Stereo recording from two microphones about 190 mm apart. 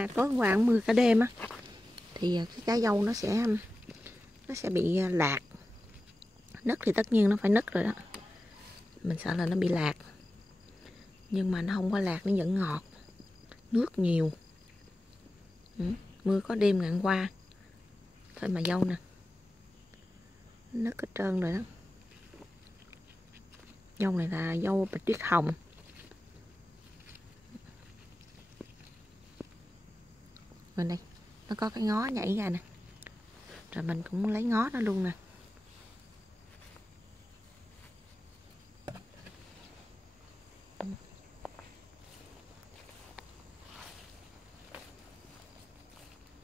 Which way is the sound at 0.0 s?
10° right (ahead or behind).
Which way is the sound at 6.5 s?
10° right (ahead or behind).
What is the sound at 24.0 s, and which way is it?
Speech, 10° right (ahead or behind).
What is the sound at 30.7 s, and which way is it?
Speech, 20° right (ahead or behind).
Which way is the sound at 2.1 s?
20° right (ahead or behind).